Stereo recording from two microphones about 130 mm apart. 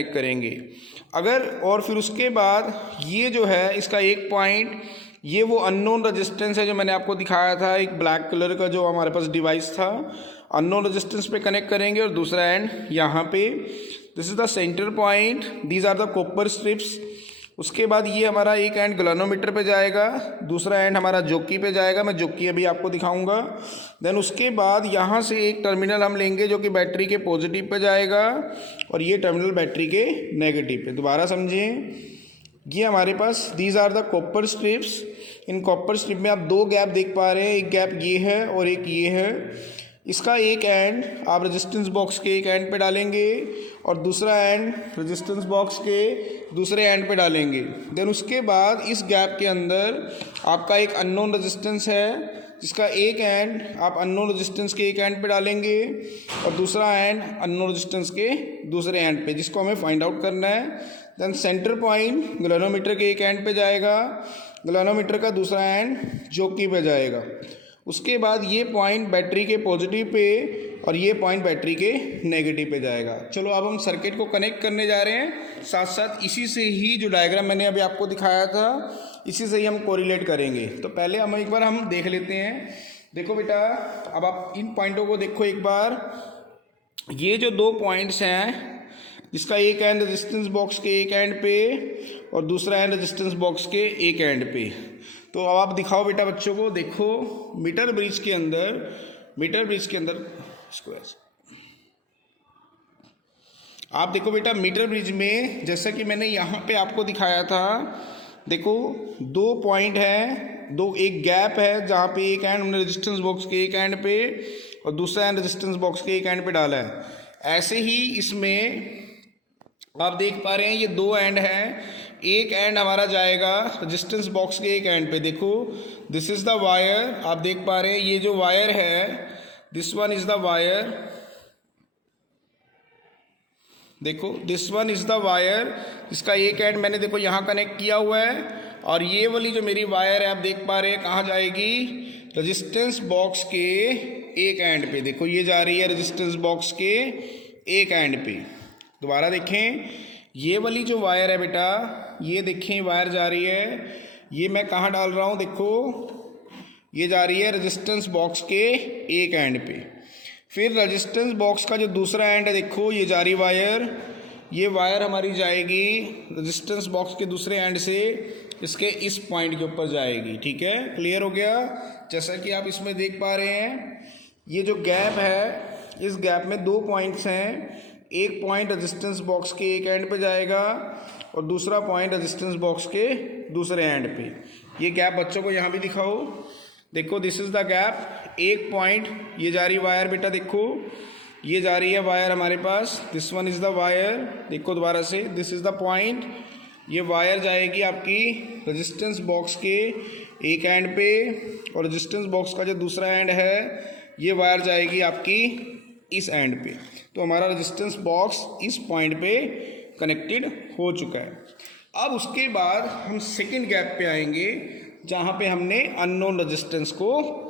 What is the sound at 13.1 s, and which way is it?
A man's voice, 55° left (ahead or behind).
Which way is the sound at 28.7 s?
60° left (ahead or behind).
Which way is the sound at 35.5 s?
75° left (ahead or behind).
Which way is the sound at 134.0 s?
55° left (ahead or behind).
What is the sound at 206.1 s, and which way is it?
A man's voice, 60° left (ahead or behind).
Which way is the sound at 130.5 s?
50° left (ahead or behind).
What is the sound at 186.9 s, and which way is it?
A man's voice, 40° left (ahead or behind).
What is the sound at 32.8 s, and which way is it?
A man's voice, 80° left.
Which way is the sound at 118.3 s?
50° left (ahead or behind).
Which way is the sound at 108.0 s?
45° left (ahead or behind).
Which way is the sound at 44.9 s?
30° left (ahead or behind).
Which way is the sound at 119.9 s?
45° left (ahead or behind).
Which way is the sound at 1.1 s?
55° left (ahead or behind).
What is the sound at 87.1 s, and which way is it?
A man's voice, 45° left (ahead or behind).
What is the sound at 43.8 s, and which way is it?
A man's voice, 90° left.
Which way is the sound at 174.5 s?
90° left.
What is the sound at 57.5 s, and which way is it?
A man's voice, 60° left (ahead or behind).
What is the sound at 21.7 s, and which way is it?
A man's voice, 30° left (ahead or behind).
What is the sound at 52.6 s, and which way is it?
A man's voice, 90° left.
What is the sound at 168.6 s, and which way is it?
A man's voice, 40° left (ahead or behind).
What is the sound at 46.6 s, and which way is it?
A man's voice, 90° left.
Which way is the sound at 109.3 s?
65° left (ahead or behind).